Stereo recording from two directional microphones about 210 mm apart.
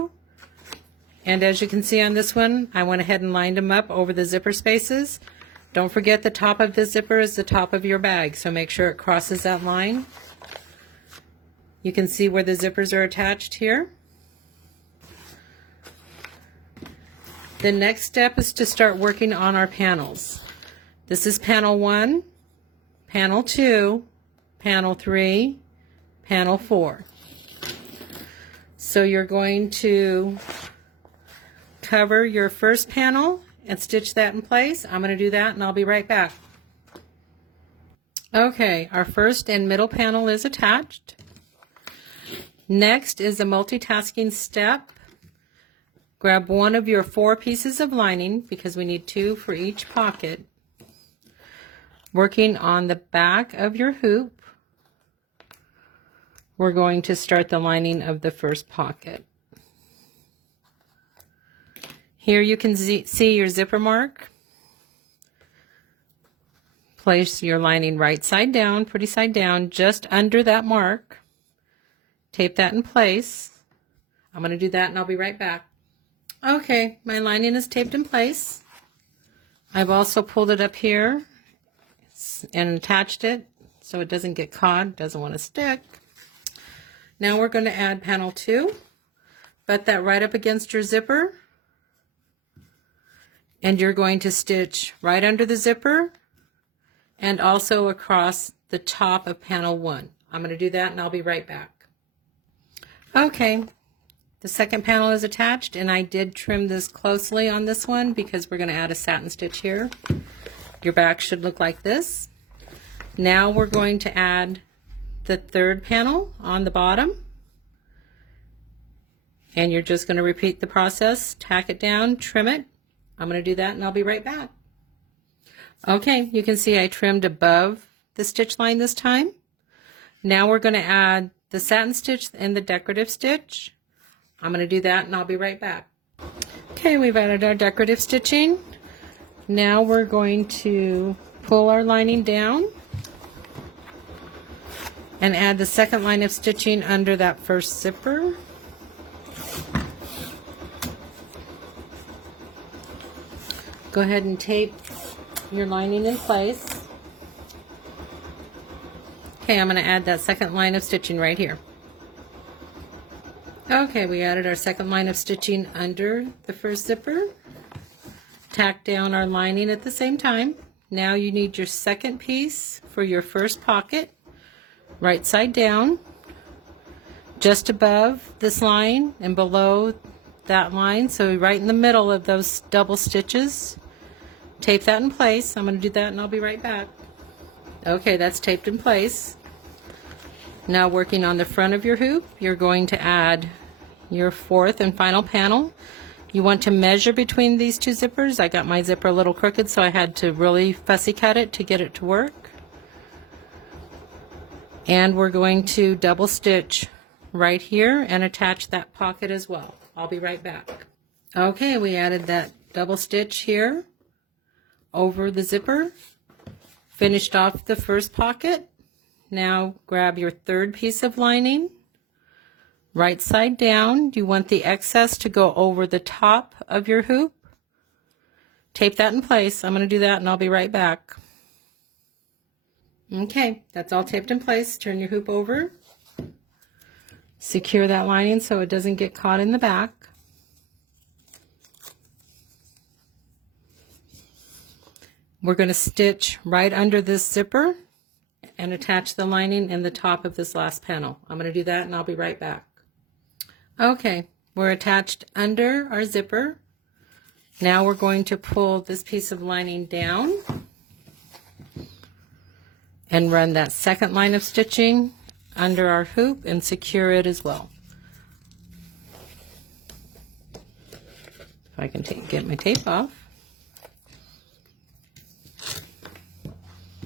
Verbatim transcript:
And as you can see on this one, I went ahead and lined them up over the zipper spaces. Don't forget the top of the zipper is the top of your bag, so make sure it crosses that line. You can see where the zippers are attached here. The next step is to start working on our panels. This is panel one, panel two, panel three, panel four. So you're going to cover your first panel and stitch that in place. I'm going to do that and I'll be right back. Okay, our first and middle panel is attached. Next is a multitasking step. Grab one of your four pieces of lining, because we need two for each pocket. Working on the back of your hoop, we're going to start the lining of the first pocket. Here you can see your zipper mark. Place your lining right side down, pretty side down, just under that mark. Tape that in place. I'm going to do that and I'll be right back. Okay, my lining is taped in place. I've also pulled it up here and attached it so it doesn't get caught, it doesn't want to stick. Now we're going to add panel two. Butt that right up against your zipper. And you're going to stitch right under the zipper and also across the top of panel one. I'm going to do that and I'll be right back. Okay, the second panel is attached, and I did trim this closely on this one because we're going to add a satin stitch here. Your back should look like this. Now we're going to add the third panel on the bottom, and you're just going to repeat the process, tack it down, trim it. I'm going to do that and I'll be right back. Okay, you can see I trimmed above the stitch line this time. Now we're going to add the satin stitch and the decorative stitch. I'm going to do that and I'll be right back. Okay, we've added our decorative stitching. Now we're going to pull our lining down and add the second line of stitching under that first zipper. Go ahead and tape your lining in place. Okay, I'm going to add that second line of stitching right here. Okay, we added our second line of stitching under the first zipper. Tack down our lining at the same time. Now you need your second piece for your first pocket. Right side down, just above this line and below that line, so right in the middle of those double stitches. Tape that in place. I'm going to do that and I'll be right back. Okay, that's taped in place. Now working on the front of your hoop, you're going to add your fourth and final panel. You want to measure between these two zippers. I got my zipper a little crooked, so I had to really fussy cut it to get it to work. And we're going to double stitch right here and attach that pocket as well. I'll be right back. Okay, we added that double stitch here over the zipper. Finished off the first pocket. Now grab your third piece of lining. Right side down. You want the excess to go over the top of your hoop. Tape that in place. I'm going to do that and I'll be right back. Okay, that's all taped in place. Turn your hoop over. Secure that lining so it doesn't get caught in the back. We're going to stitch right under this zipper and attach the lining in the top of this last panel. I'm going to do that and I'll be right back. Okay, we're attached under our zipper. Now we're going to pull this piece of lining down and run that second line of stitching under our hoop and secure it as well. If I can take, get my tape off.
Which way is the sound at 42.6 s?
45° right (ahead or behind).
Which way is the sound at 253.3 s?
50° right (ahead or behind).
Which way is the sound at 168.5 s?
55° right (ahead or behind).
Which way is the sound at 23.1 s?
45° right (ahead or behind).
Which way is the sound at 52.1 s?
45° right (ahead or behind).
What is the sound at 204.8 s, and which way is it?
Speech, 55° right (ahead or behind).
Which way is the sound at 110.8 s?
50° right (ahead or behind).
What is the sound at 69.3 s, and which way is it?
Speech, 45° right (ahead or behind).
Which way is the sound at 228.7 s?
50° right (ahead or behind).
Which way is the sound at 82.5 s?
45° right (ahead or behind).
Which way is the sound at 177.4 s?
55° right (ahead or behind).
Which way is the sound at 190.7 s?
50° right (ahead or behind).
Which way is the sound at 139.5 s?
45° right (ahead or behind).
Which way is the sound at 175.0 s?
50° right (ahead or behind).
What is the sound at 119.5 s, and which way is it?
A woman's voice, 50° right (ahead or behind).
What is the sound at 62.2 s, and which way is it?
Speech, 50° right (ahead or behind).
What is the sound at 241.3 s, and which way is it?
Scissors, 5° left (ahead or behind).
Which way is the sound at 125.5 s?
50° right (ahead or behind).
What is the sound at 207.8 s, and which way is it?
Speech, 50° right (ahead or behind).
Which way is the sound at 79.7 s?
50° right (ahead or behind).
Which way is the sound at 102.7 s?
45° right (ahead or behind).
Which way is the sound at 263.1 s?
45° right (ahead or behind).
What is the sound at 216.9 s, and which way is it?
Speech, 50° right (ahead or behind).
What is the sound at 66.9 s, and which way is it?
Speech, 45° right (ahead or behind).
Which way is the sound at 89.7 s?
55° right (ahead or behind).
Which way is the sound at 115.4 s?
50° right (ahead or behind).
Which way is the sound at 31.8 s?
50° right (ahead or behind).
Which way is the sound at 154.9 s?
Centre (ahead or behind).